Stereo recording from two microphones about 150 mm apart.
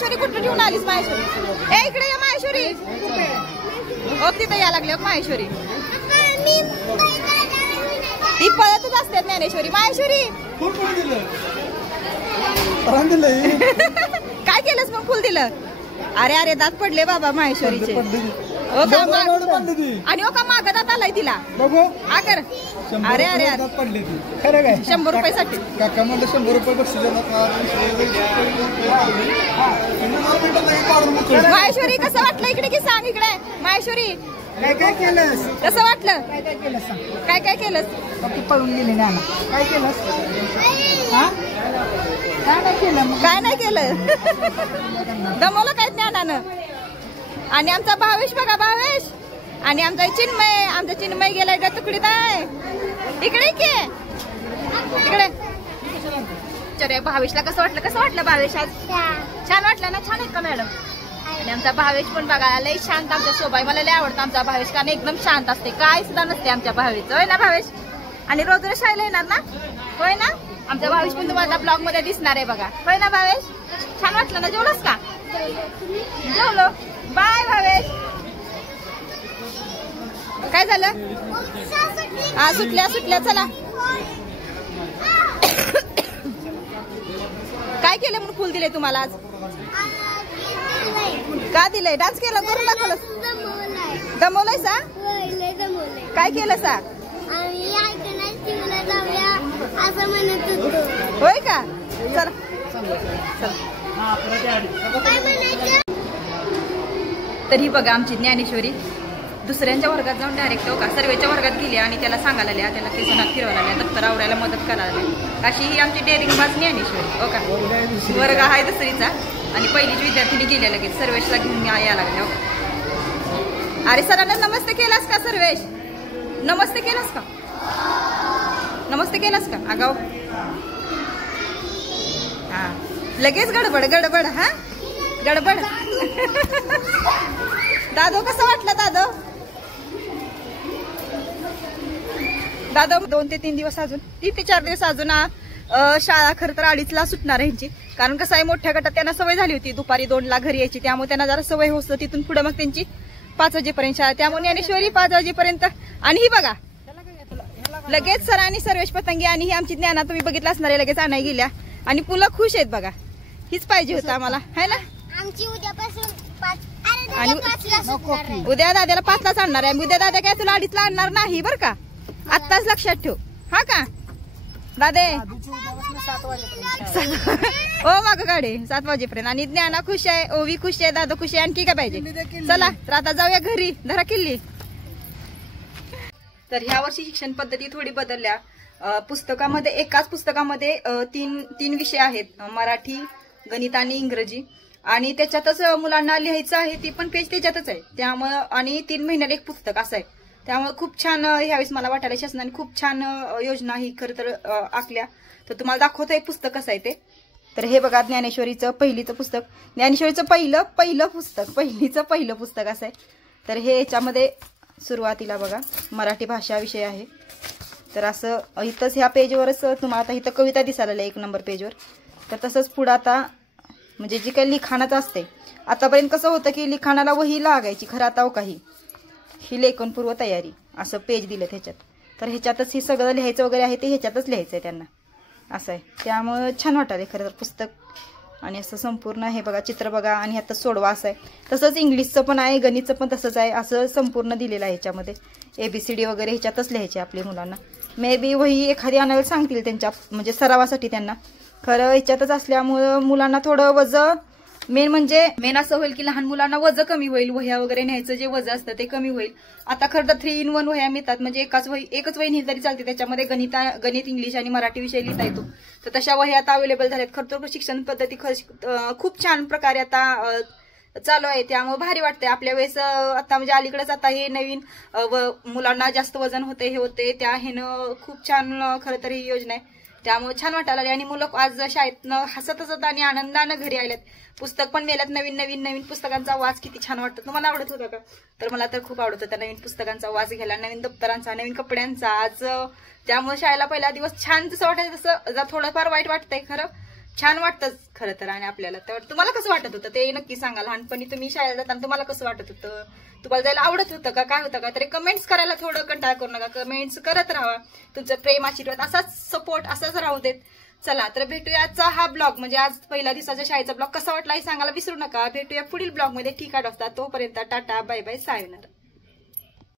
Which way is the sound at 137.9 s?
15° left (ahead or behind).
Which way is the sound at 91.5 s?
10° left (ahead or behind).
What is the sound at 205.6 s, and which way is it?
A woman's voice, 15° left (ahead or behind).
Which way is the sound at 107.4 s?
10° left (ahead or behind).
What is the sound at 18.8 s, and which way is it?
A child's voice, 5° left (ahead or behind).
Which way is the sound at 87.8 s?
15° left (ahead or behind).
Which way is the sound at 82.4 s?
10° left (ahead or behind).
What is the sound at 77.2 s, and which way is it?
A woman's voice, 15° left (ahead or behind).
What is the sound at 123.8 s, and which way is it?
A woman's voice, 10° left (ahead or behind).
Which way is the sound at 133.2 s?
10° left (ahead or behind).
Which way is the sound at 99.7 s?
45° left (ahead or behind).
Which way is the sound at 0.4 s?
5° left (ahead or behind).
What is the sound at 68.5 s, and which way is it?
A woman's voice, 5° left (ahead or behind).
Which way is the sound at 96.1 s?
10° left (ahead or behind).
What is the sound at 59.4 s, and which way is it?
A woman's voice, 5° right (ahead or behind).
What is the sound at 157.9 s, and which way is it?
Speech, 5° left (ahead or behind).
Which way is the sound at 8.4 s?
5° right (ahead or behind).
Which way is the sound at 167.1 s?
5° left (ahead or behind).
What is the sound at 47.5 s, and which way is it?
A woman's voice, 10° left (ahead or behind).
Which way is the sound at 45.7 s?
10° left (ahead or behind).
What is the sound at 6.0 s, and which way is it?
Children playing, 55° left (ahead or behind).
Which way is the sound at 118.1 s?
10° left (ahead or behind).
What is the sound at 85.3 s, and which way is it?
Cough, 5° left (ahead or behind).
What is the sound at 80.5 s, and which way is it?
Speech, 5° left (ahead or behind).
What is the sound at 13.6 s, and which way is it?
A child's voice, centre (ahead or behind).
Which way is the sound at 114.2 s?
5° left (ahead or behind).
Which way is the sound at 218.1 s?
5° left (ahead or behind).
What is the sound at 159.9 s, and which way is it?
Speech, 10° left (ahead or behind).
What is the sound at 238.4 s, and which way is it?
A woman's voice, centre (ahead or behind).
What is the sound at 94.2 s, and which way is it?
A woman's voice, 10° left (ahead or behind).